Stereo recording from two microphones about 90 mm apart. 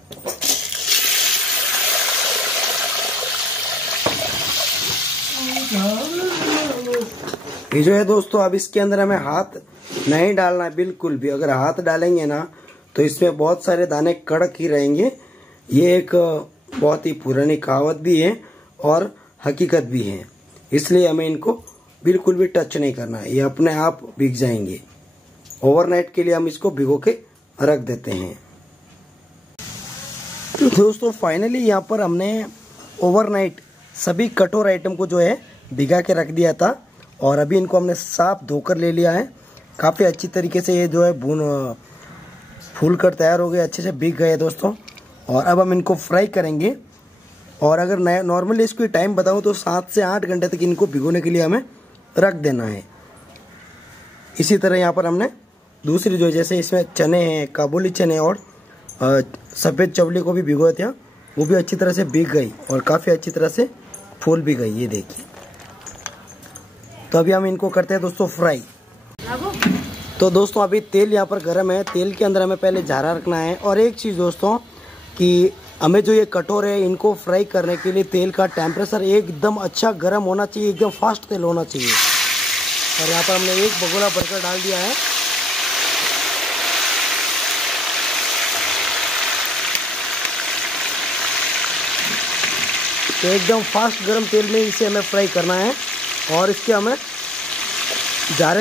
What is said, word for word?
ये जो है दोस्तों, अब इसके अंदर हमें हाथ नहीं डालना है बिल्कुल भी। अगर हाथ डालेंगे ना तो इसमें बहुत सारे दाने कड़क ही रहेंगे। ये एक बहुत ही पुरानी कहावत भी है और हकीकत भी है, इसलिए हमें इनको बिल्कुल भी टच नहीं करना है। ये अपने आप भीग जाएंगे। ओवरनाइट के लिए हम इसको भिगो के रख देते हैं। तो दोस्तों फाइनली यहाँ पर हमने ओवरनाइट सभी कठोर आइटम को जो है भिगा के रख दिया था और अभी इनको हमने साफ धोकर ले लिया है। काफ़ी अच्छी तरीके से ये जो है भून फूल कर तैयार हो गए, अच्छे से भीग गए दोस्तों। और अब हम इनको फ्राई करेंगे। और अगर नया नॉर्मली इसको टाइम बताऊं तो सात से आठ घंटे तक इनको भिगोने के लिए हमें रख देना है। इसी तरह यहाँ पर हमने दूसरी जो जैसे इसमें चने हैं, काबुली चने और सफ़ेद चवली को भी भिगोए थे, वो भी अच्छी तरह से भीग गई और काफ़ी अच्छी तरह से फूल भी गई। ये देखिए। तो अभी हम इनको करते हैं दोस्तों फ्राई। तो दोस्तों अभी तेल यहाँ पर गर्म है। तेल के अंदर हमें पहले झारा रखना है। और एक चीज़ दोस्तों कि हमें जो ये कटोर है इनको फ्राई करने के लिए तेल का टेम्परेचर एकदम अच्छा गर्म होना चाहिए, एकदम फास्ट तेल होना चाहिए। और यहाँ पर हमने एक बगोला भरकर डाल दिया है। तो एकदम फास्ट गर्म तेल में इसे हमें फ्राई करना है और इसके हमें झारे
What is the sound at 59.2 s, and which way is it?
Speech, 20° left (ahead or behind).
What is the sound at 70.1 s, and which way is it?
Speech, 15° left (ahead or behind).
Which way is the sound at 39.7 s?
20° left (ahead or behind).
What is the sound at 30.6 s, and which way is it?
Speech, 20° left (ahead or behind).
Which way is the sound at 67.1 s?
20° left (ahead or behind).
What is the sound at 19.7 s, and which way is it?
Speech, 20° left (ahead or behind).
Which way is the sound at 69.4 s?
5° left (ahead or behind).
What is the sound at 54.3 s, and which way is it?
A man's voice, 10° left (ahead or behind).